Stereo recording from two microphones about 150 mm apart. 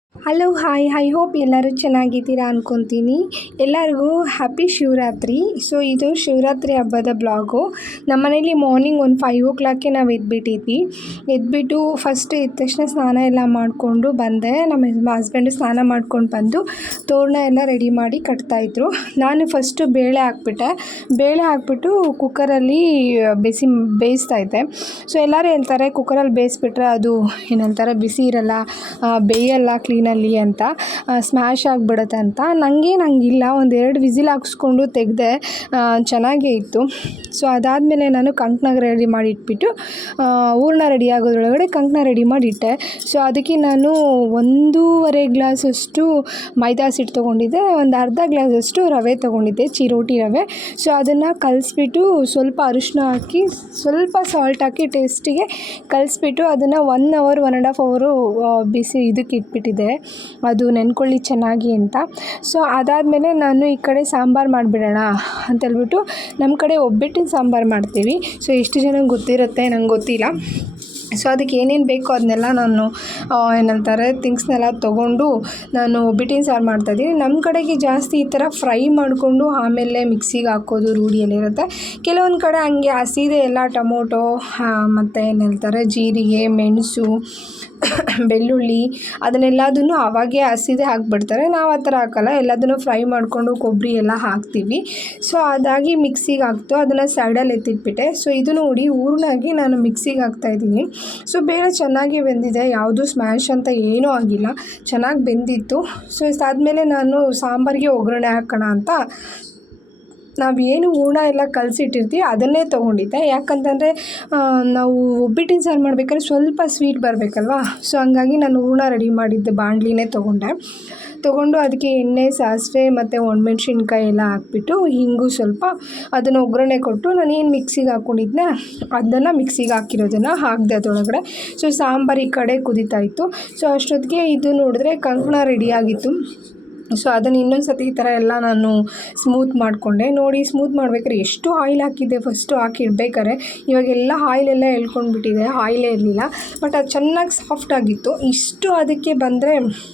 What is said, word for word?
Hello hi I hope ಎಲ್ಲರೂ ಚೆನ್ನಾಗಿದ್ದೀರಾ ಅಂದ್ಕೊತೀನಿ. ಎಲ್ಲರಿಗೂ ಹ್ಯಾಪಿ ಶಿವರಾತ್ರಿ. ಸೊ ಇದು ಶಿವರಾತ್ರಿ ಹಬ್ಬದ ಬ್ಲಾಗು. ನಮ್ಮನೇಲಿ ಮಾರ್ನಿಂಗ್ ಒಂದು ಫೈವ್ ಓ ಕ್ಲಾಕ್ಗೆ ನಾವು ಎದ್ಬಿಟ್ಟಿದ್ವಿ. ಎದ್ಬಿಟ್ಟು ಫಸ್ಟ್ ಎದ್ದ ತಕ್ಷಣ ಸ್ನಾನ ಎಲ್ಲ ಮಾಡಿಕೊಂಡು ಬಂದೆ. ನಮ್ಮ ಹಸ್ಬೆಂಡು ಸ್ನಾನ ಮಾಡ್ಕೊಂಡು ಬಂದು ತೋರಣ ಎಲ್ಲ ರೆಡಿ ಮಾಡಿ ಕಟ್ತಾಯಿದ್ರು. ನಾನು ಫಸ್ಟು ಬೇಳೆ ಹಾಕ್ಬಿಟ್ಟೆ. ಬೇಳೆ ಹಾಕ್ಬಿಟ್ಟು ಕುಕ್ಕರಲ್ಲಿ ಬೇಯಿಸಿ ಬೇಯಿಸ್ತಾಯಿದ್ದೆ. ಸೊ ಎಲ್ಲರೂ ಹೇಳ್ತಾರೆ ಕುಕ್ಕರಲ್ಲಿ ಬೇಯಿಸ್ಬಿಟ್ರೆ ಅದು ಏನಂತಾರೆ ಬಿಸಿ ಇರಲ್ಲ, ಬೇಯಲ್ಲ ಕ್ಲೀನಾಗಿ ಅಂತ, ಸ್ಮ್ಯಾಶ್ ಆಗಿಬಿಡುತ್ತೆ ಅಂತ. ನನಗೆ ನಂಗಿಲ್ಲ, ಒಂದೆರಡು ವಿಸಿಲ್ ಹಾಕ್ಸ್ಕೊಂಡು ತೆಗೆದೆ, ಚೆನ್ನಾಗೇ ಇತ್ತು. ಸೊ ಅದಾದಮೇಲೆ ನಾನು ಕಂಕಣ ರೆಡಿ ಮಾಡಿಟ್ಬಿಟ್ಟು ಹೂರಣ ರೆಡಿ ಆಗೋದ್ರೊಳಗಡೆ ಕಂಕಣ ರೆಡಿ ಮಾಡಿಟ್ಟೆ. ಸೊ ಅದಕ್ಕೆ ನಾನು ಒಂದೂವರೆ ಗ್ಲಾಸಷ್ಟು ಮೈದಾ ಹಿಟ್ಟು ತೊಗೊಂಡಿದ್ದೆ, ಒಂದು ಅರ್ಧ ಗ್ಲಾಸಷ್ಟು ರವೆ ತೊಗೊಂಡಿದ್ದೆ, ಚಿರೋಟಿ ರವೆ. ಸೊ ಅದನ್ನು ಕಲಿಸ್ಬಿಟ್ಟು ಸ್ವಲ್ಪ ಅರಿಶಿನ ಹಾಕಿ ಸ್ವಲ್ಪ ಸಾಲ್ಟ್ ಹಾಕಿ ಟೇಸ್ಟಿಗೆ ಕಲಿಸ್ಬಿಟ್ಟು ಅದನ್ನು one hour one and half ಅವರು ಬಿಸಿ ಇದಕ್ಕೆ ಇಟ್ಬಿಟ್ಟಿದ್ದೆ, ಅದು ನೆನ್ಕೊಳ್ಳಿ ಚೆನ್ನಾಗಿ ಅಂತ. ಸೊ ಅದಾದಮೇಲೆ ನಾನು ಈ ಕಡೆ ಸಾಂಬಾರು ಮಾಡಿಬಿಡೋಣ ಅಂತೇಳ್ಬಿಟ್ಟು, ನಮ್ಮ ಕಡೆ ಒಬ್ಬಟ್ಟಿನ ಸಾಂಬಾರು ಮಾಡ್ತೀವಿ. ಸೊ ಎಷ್ಟು ಜನಕ್ಕೆ ಗೊತ್ತಿರುತ್ತೆ ನಂಗೆ ಗೊತ್ತಿಲ್ಲ. ಸೊ ಅದಕ್ಕೆ ಏನೇನು ಬೇಕೋ ಅದನ್ನೆಲ್ಲ ನಾನು ಏನಂತಾರೆ ಥಿಂಗ್ಸ್ನೆಲ್ಲ ತೊಗೊಂಡು ನಾನು ಒಬ್ಬಟ್ಟಿನ ಸಾರು ಮಾಡ್ತಾಯಿದ್ದೀನಿ. ನಮ್ಮ ಕಡೆಗೆ ಜಾಸ್ತಿ ಈ ಥರ ಫ್ರೈ ಮಾಡಿಕೊಂಡು ಆಮೇಲೆ ಮಿಕ್ಸಿಗೆ ಹಾಕೋದು ರೂಢಿಯಲ್ಲಿರುತ್ತೆ. ಕೆಲವೊಂದು ಕಡೆ ಹಂಗೆ ಹಸಿದೆ ಎಲ್ಲ ಟೊಮೊಟೊ ಮತ್ತು ಏನು ಹೇಳ್ತಾರೆ ಜೀರಿಗೆ, ಮೆಣಸು, ಬೆಳ್ಳುಳ್ಳಿ ಅದನ್ನೆಲ್ಲದನ್ನು ಅವಾಗೇ ಹಸಿದೆ ಹಾಕ್ಬಿಡ್ತಾರೆ. ನಾವು ಆ ಥರ ಹಾಕೋಲ್ಲ, ಎಲ್ಲದನ್ನು ಫ್ರೈ ಮಾಡಿಕೊಂಡು ಕೊಬ್ಬರಿ ಎಲ್ಲ ಹಾಕ್ತೀವಿ. ಸೊ ಅದಾಗಿ ಮಿಕ್ಸಿಗೆ ಹಾಕ್ತು, ಅದನ್ನು ಸೈಡಲ್ಲಿ ಎತ್ತಿಟ್ಬಿಟ್ಟೆ. ಸೊ ಇದು ನೋಡಿ ಹೂರಣಾಗಿ ನಾನು ಮಿಕ್ಸಿಗೆ ಹಾಕ್ತಾಯಿದ್ದೀನಿ. ಸೊ ಬೇಳೆ ಚೆನ್ನಾಗಿ ಬೆಂದಿದೆ, ಯಾವುದೂ ಸ್ಮ್ಯಾಶ್ ಅಂತ ಏನೂ ಆಗಿಲ್ಲ, ಚೆನ್ನಾಗಿ ಬೆಂದಿತ್ತು. ಸೊ ಇದಾದಮೇಲೆ ನಾನು ಸಾಂಬಾರಿಗೆ ಒಗ್ಗರಣೆ ಹಾಕೋಣ ಅಂತ ನಾವೇನು ಹೂರಣ ಎಲ್ಲ ಕಲಸಿಟ್ಟಿರ್ತೀವಿ ಅದನ್ನೇ ತೊಗೊಂಡಿದ್ದೆ. ಯಾಕಂತಂದರೆ ನಾವು ಒಬ್ಬಟ್ಟಿನ ಸಾರು ಮಾಡಬೇಕಾದ್ರೆ ಸ್ವಲ್ಪ ಸ್ವೀಟ್ ಬರಬೇಕಲ್ವ. ಸೊ ಹಂಗಾಗಿ ನಾನು ಹೂರಣ ರೆಡಿ ಮಾಡಿದ್ದೆ ಬಾಣಲಿನೇ ತೊಗೊಂಡೆ. ತೊಗೊಂಡು ಅದಕ್ಕೆ ಎಣ್ಣೆ, ಸಾಸಿವೆ ಮತ್ತು ಒಣಮೆಣ್ಸಿನ್ಕಾಯಿ ಎಲ್ಲ ಹಾಕ್ಬಿಟ್ಟು ಹಿಂಗು ಸ್ವಲ್ಪ ಅದನ್ನು ಒಗ್ಗರಣೆ ಕೊಟ್ಟು ನಾನೇನು ಮಿಕ್ಸಿಗೆ ಹಾಕ್ಕೊಂಡಿದ್ದೆ ಅದನ್ನು ಮಿಕ್ಸಿಗೆ ಹಾಕಿರೋದನ್ನು ಹಾಕಿದೆ ಅದರೊಳಗಡೆ. ಸೊ ಸಾಂಬಾರು ಈ ಕಡೆ ಕುದೀತಾಯಿತ್ತು. ಸೊ ಅಷ್ಟೊತ್ತಿಗೆ ಇದು ನೋಡಿದ್ರೆ ಕಂಕಣ ರೆಡಿಯಾಗಿತ್ತು. ಸೊ ಅದನ್ನು ಇನ್ನೊಂದು ಸತಿ ಈ ಥರ ಎಲ್ಲ ನಾನು ಸ್ಮೂತ್ ಮಾಡಿಕೊಂಡೆ. ನೋಡಿ ಸ್ಮೂತ್ ಮಾಡ್ಬೇಕಾದ್ರೆ ಎಷ್ಟು ಆಯಿಲ್ ಹಾಕಿದ್ದೆ ಫಸ್ಟು ಹಾಕಿಡ್ಬೇಕಾರೆ, ಇವಾಗೆಲ್ಲ ಆಯಿಲೆಲ್ಲ ಎಳ್ಕೊಂಡ್ಬಿಟ್ಟಿದೆ, ಆಯಿಲೇ ಇರಲಿಲ್ಲ. ಬಟ್ ಅದು ಚೆನ್ನಾಗಿ ಸಾಫ್ಟ್ ಆಗಿತ್ತು. ಇಷ್ಟು ಅದಕ್ಕೆ ಬಂದರೆ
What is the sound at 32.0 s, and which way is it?
A woman's voice, 5° left (ahead or behind).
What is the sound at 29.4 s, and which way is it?
A woman's voice, 65° right (ahead or behind).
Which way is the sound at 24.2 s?
10° left (ahead or behind).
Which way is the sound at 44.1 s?
20° right (ahead or behind).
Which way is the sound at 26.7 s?
20° right (ahead or behind).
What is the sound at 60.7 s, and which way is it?
Speech, 25° right (ahead or behind).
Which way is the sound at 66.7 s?
35° right (ahead or behind).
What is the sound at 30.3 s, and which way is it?
A woman's voice, 40° right (ahead or behind).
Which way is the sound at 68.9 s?
15° right (ahead or behind).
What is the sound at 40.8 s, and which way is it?
Speech, 15° right (ahead or behind).